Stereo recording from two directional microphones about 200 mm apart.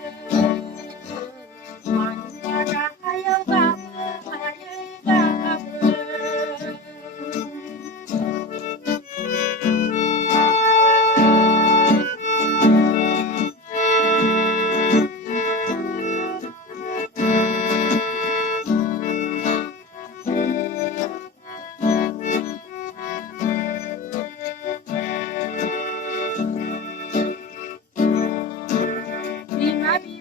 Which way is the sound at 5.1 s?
40° left (ahead or behind).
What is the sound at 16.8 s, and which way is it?
Organ, 40° left (ahead or behind).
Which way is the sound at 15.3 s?
40° left (ahead or behind).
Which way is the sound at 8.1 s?
40° left (ahead or behind).